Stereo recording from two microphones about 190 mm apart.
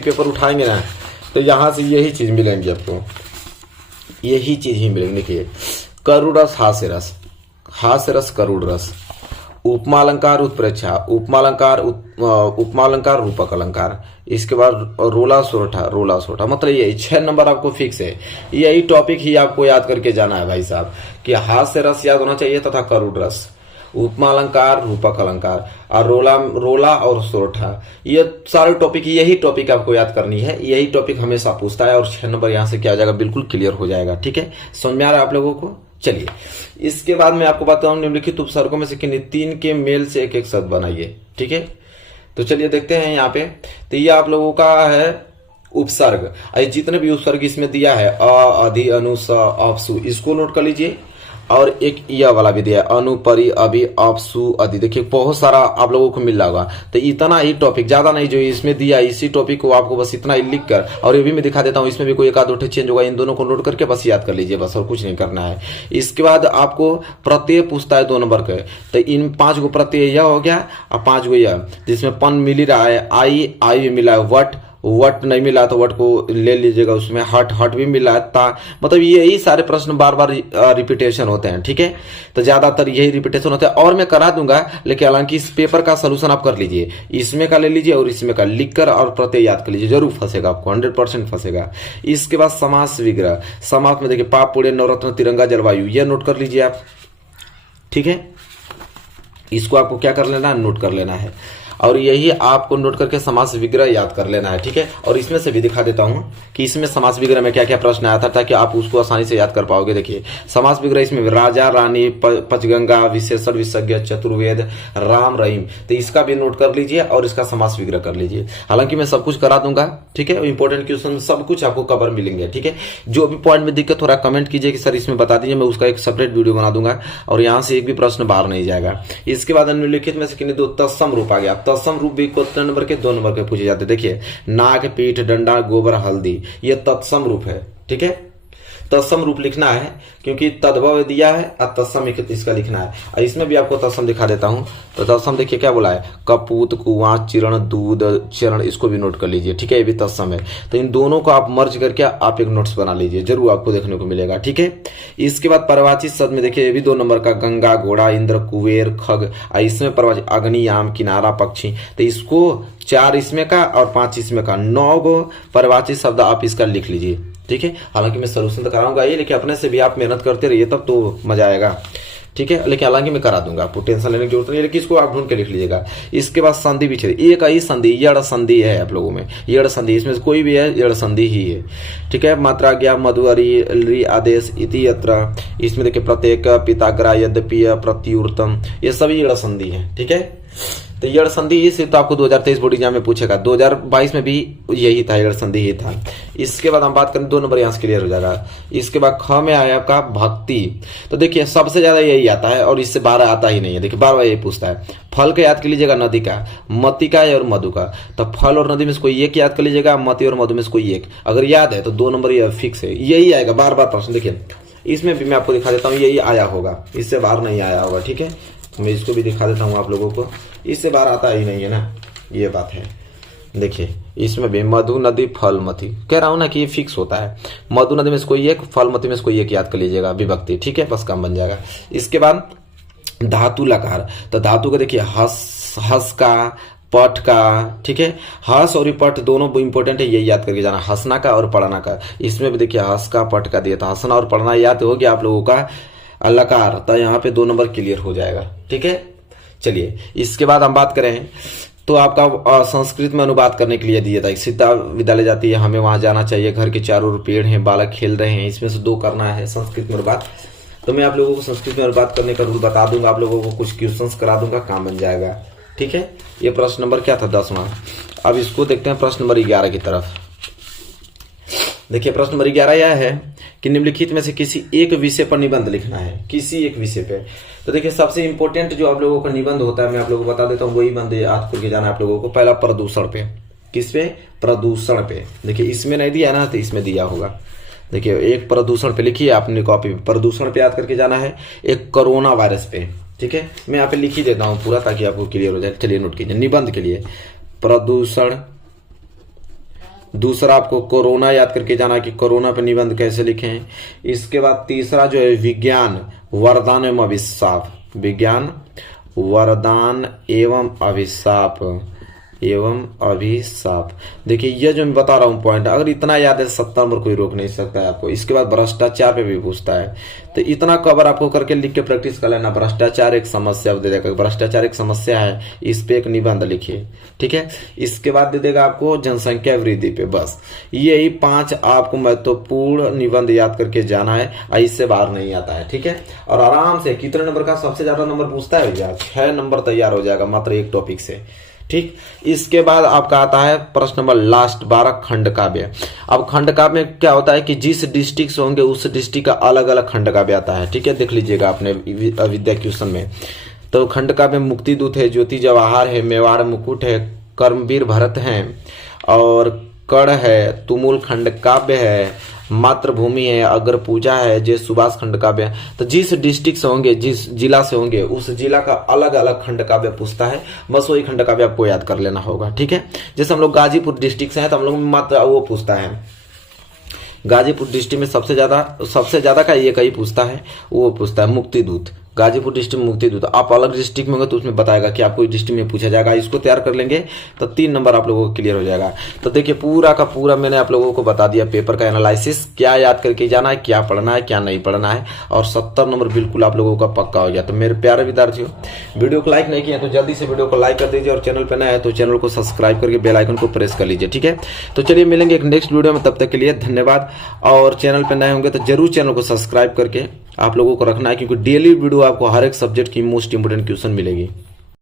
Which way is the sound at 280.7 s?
55° right (ahead or behind).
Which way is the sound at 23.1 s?
40° right (ahead or behind).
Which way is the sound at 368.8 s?
40° right (ahead or behind).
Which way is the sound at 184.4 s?
40° right (ahead or behind).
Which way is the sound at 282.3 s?
40° right (ahead or behind).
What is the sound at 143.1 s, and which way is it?
A man's voice, 35° right (ahead or behind).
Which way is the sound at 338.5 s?
45° right (ahead or behind).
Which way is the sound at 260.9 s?
50° right (ahead or behind).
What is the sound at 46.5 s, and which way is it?
Speech, 40° right (ahead or behind).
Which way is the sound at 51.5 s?
35° right (ahead or behind).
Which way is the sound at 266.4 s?
40° right (ahead or behind).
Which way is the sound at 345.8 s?
25° right (ahead or behind).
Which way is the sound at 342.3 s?
35° right (ahead or behind).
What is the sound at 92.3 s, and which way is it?
Speech, 40° right (ahead or behind).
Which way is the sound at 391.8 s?
30° right (ahead or behind).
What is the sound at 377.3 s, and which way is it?
A man's voice, 35° right (ahead or behind).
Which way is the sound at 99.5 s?
40° right (ahead or behind).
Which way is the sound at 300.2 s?
50° right (ahead or behind).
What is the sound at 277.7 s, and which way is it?
Speech, 35° right (ahead or behind).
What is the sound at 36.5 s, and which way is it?
Speech, 45° right (ahead or behind).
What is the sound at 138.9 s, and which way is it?
A man's voice, 40° right (ahead or behind).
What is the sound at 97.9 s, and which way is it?
Speech, 45° right (ahead or behind).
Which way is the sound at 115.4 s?
40° right (ahead or behind).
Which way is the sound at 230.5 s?
30° right (ahead or behind).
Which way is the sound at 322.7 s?
45° right (ahead or behind).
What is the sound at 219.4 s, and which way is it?
Speech, 40° right (ahead or behind).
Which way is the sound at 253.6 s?
40° right (ahead or behind).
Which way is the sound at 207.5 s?
40° right (ahead or behind).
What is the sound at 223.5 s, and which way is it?
A man's voice, 40° right (ahead or behind).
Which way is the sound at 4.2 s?
35° right (ahead or behind).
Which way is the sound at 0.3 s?
30° right (ahead or behind).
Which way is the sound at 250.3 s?
25° right (ahead or behind).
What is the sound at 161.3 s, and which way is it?
Speech, 35° right (ahead or behind).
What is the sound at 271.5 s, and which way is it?
Speech, 40° right (ahead or behind).